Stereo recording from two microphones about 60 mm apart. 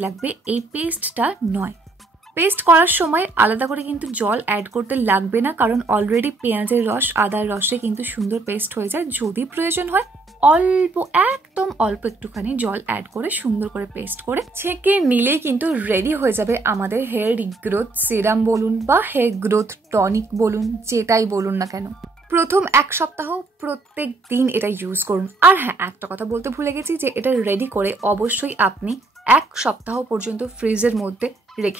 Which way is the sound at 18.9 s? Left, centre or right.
Right.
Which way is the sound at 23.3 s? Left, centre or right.
Right.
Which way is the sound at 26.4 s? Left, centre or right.
Right.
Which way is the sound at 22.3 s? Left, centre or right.
Right.